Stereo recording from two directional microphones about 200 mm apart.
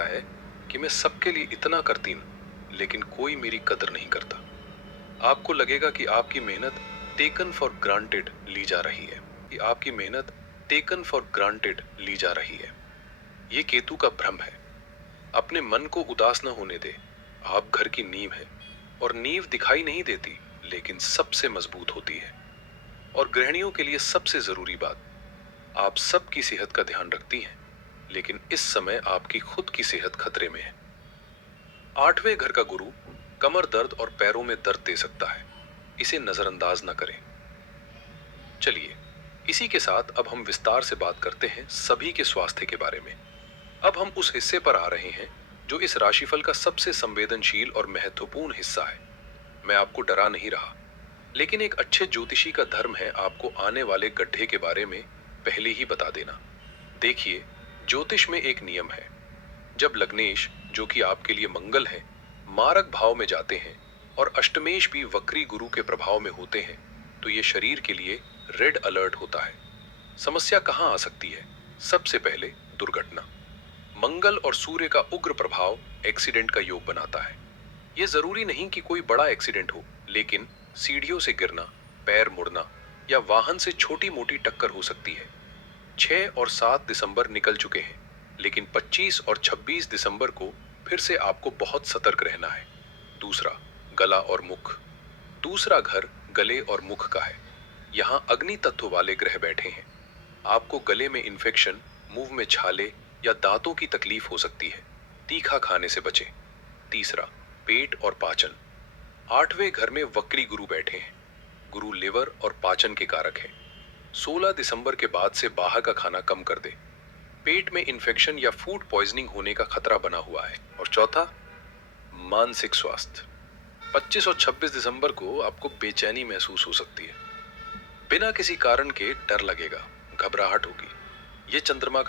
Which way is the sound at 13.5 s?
35° left (ahead or behind).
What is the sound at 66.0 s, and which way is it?
Speech, 40° left (ahead or behind).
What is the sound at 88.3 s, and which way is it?
Speech, 40° left (ahead or behind).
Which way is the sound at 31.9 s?
35° left (ahead or behind).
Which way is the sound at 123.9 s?
35° left (ahead or behind).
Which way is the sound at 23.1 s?
40° left (ahead or behind).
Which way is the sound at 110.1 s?
35° left (ahead or behind).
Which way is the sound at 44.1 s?
35° left (ahead or behind).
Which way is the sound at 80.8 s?
35° left (ahead or behind).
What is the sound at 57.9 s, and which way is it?
Speech, 35° left (ahead or behind).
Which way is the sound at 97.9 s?
35° left (ahead or behind).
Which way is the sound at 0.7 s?
35° left (ahead or behind).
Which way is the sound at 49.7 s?
40° left (ahead or behind).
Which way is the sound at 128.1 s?
35° left (ahead or behind).